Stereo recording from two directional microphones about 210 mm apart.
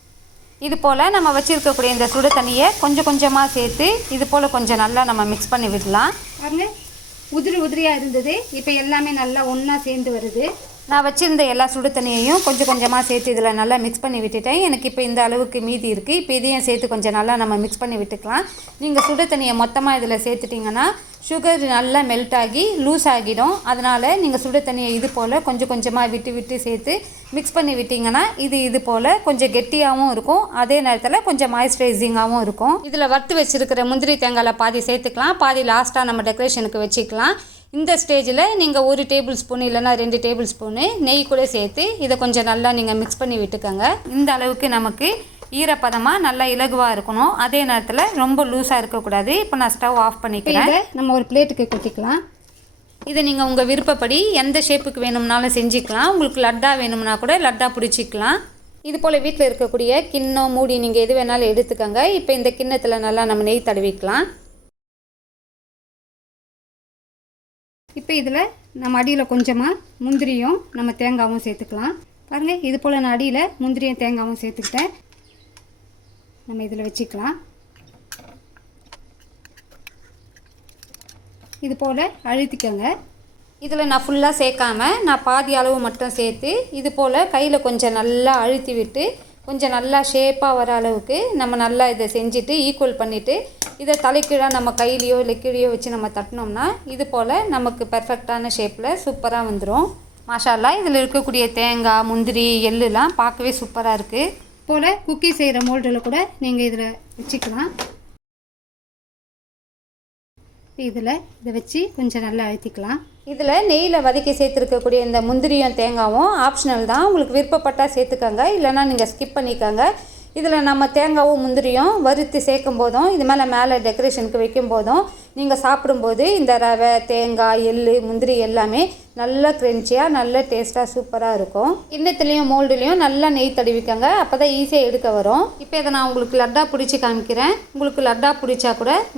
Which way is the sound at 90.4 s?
Centre (ahead or behind).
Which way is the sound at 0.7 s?
10° right (ahead or behind).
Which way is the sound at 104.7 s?
40° left (ahead or behind).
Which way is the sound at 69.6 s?
45° left (ahead or behind).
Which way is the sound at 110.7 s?
40° left (ahead or behind).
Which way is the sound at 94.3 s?
10° right (ahead or behind).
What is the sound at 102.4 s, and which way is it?
A woman's voice, 30° right (ahead or behind).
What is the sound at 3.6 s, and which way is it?
Sizzle, 30° right (ahead or behind).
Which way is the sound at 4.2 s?
5° right (ahead or behind).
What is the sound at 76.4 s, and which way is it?
Speech, 45° left (ahead or behind).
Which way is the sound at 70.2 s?
45° left (ahead or behind).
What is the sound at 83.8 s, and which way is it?
A woman's voice, 10° right (ahead or behind).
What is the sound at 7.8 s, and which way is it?
Speech, 40° left (ahead or behind).